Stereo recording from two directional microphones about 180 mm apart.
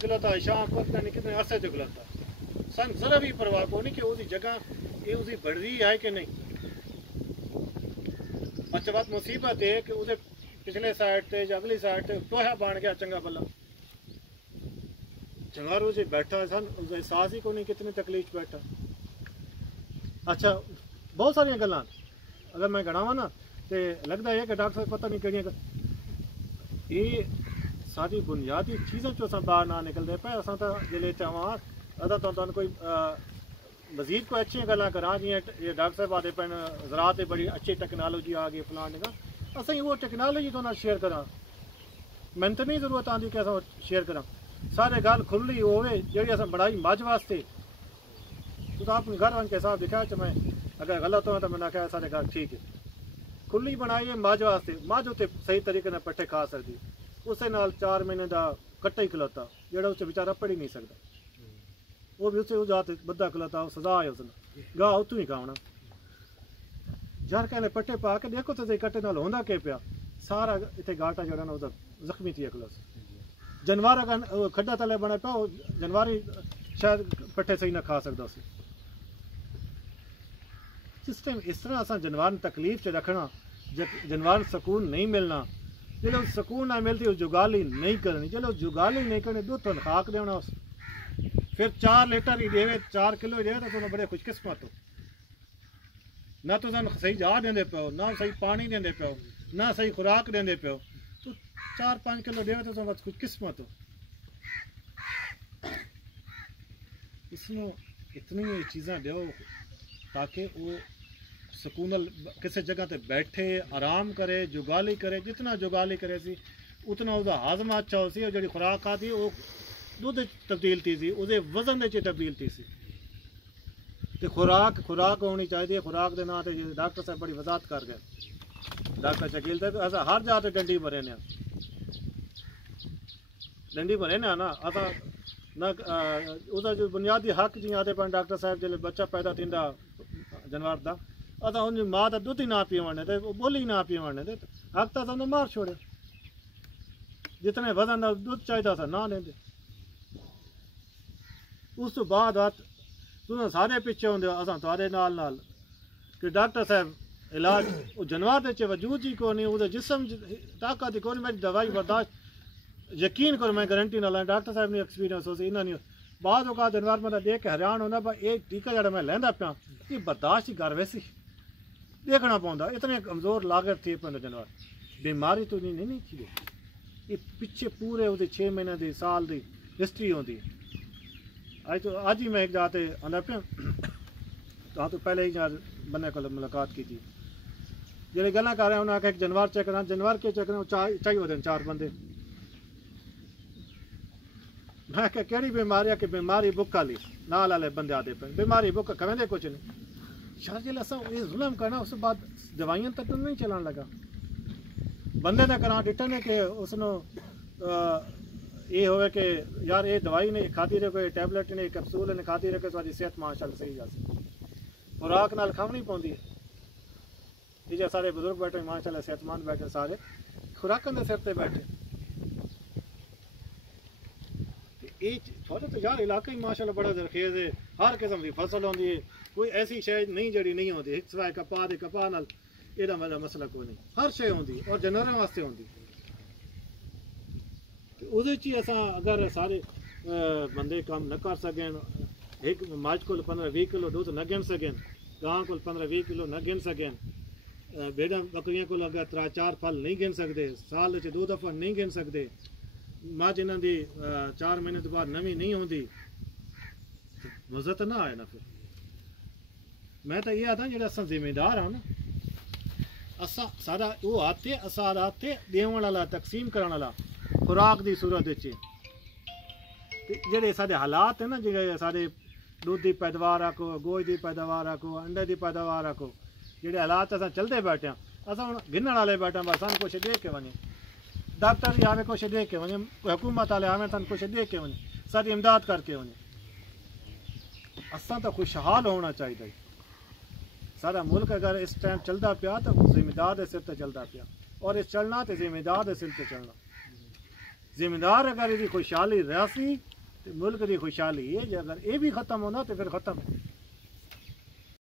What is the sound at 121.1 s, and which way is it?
Speech, 40° right (ahead or behind).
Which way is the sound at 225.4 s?
45° right (ahead or behind).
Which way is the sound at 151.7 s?
10° left (ahead or behind).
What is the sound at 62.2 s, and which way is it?
Speech, 20° right (ahead or behind).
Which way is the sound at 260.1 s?
60° right (ahead or behind).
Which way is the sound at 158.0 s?
10° left (ahead or behind).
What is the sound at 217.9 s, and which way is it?
Speech, 15° right (ahead or behind).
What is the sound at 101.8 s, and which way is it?
Speech, 60° right (ahead or behind).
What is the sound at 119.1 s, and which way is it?
Speech, 40° right (ahead or behind).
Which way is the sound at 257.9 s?
65° right (ahead or behind).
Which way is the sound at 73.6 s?
15° right (ahead or behind).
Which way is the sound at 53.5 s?
15° right (ahead or behind).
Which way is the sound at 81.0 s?
20° right (ahead or behind).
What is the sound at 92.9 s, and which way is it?
Speech, 40° right (ahead or behind).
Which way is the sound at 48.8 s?
15° right (ahead or behind).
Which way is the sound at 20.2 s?
25° right (ahead or behind).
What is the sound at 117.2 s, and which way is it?
Speech, 55° right (ahead or behind).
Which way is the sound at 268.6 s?
40° right (ahead or behind).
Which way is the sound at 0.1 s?
55° right (ahead or behind).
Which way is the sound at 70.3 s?
15° right (ahead or behind).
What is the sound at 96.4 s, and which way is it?
Speech, 60° right (ahead or behind).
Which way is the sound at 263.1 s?
45° right (ahead or behind).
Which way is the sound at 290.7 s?
15° right (ahead or behind).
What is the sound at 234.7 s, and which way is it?
Speech, 60° right (ahead or behind).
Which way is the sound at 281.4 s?
15° right (ahead or behind).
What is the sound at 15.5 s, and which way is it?
Speech, 60° right (ahead or behind).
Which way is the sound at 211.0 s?
15° right (ahead or behind).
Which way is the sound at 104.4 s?
50° right (ahead or behind).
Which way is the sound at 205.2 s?
15° right (ahead or behind).